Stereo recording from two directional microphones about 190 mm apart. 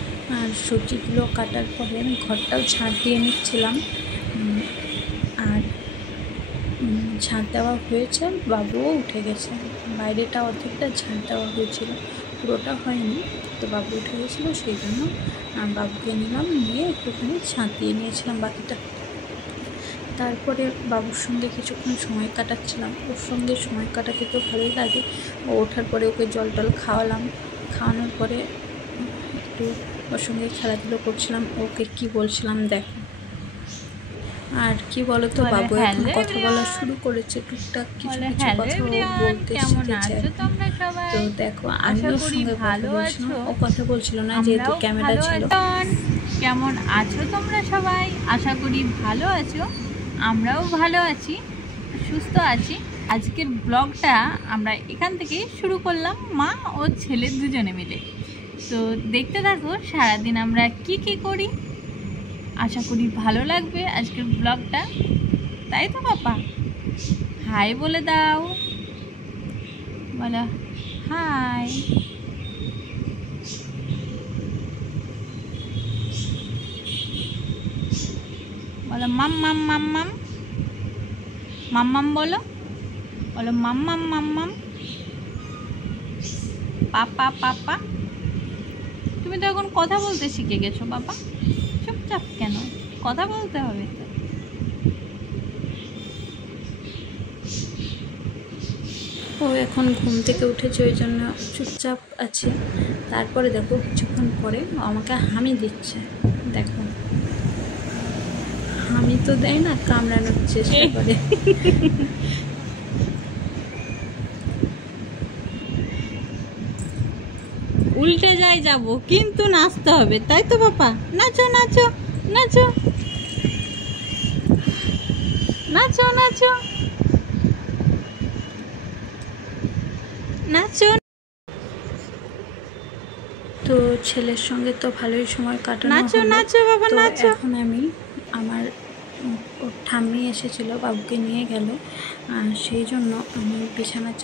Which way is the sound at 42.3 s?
5° right (ahead or behind).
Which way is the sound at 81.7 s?
Centre (ahead or behind).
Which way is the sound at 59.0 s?
Centre (ahead or behind).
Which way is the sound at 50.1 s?
Centre (ahead or behind).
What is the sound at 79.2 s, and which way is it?
Speech, 5° right (ahead or behind).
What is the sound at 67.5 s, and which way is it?
Speech, 5° right (ahead or behind).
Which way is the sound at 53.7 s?
Centre (ahead or behind).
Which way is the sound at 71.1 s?
Centre (ahead or behind).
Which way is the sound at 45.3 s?
5° right (ahead or behind).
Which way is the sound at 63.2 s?
5° right (ahead or behind).